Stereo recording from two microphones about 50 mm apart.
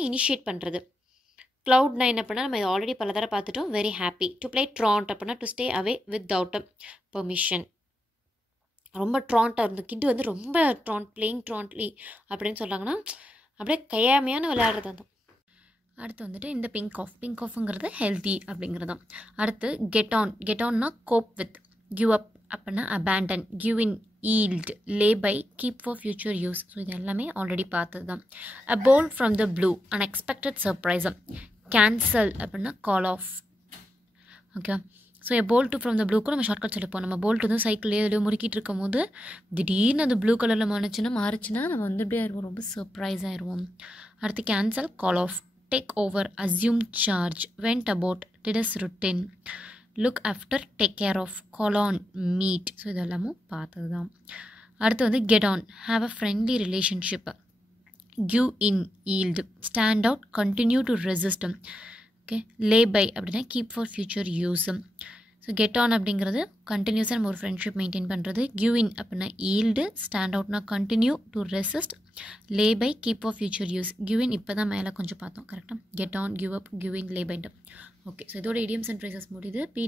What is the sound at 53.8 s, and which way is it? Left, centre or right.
Speech, centre.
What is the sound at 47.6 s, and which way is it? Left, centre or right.
A woman's voice, centre.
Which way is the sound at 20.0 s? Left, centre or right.
Right.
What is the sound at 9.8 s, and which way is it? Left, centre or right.
A woman's voice, right.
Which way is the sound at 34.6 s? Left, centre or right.
Right.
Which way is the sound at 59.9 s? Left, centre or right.
Right.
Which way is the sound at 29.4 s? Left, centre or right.
Centre.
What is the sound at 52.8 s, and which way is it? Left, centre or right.
A woman's voice, right.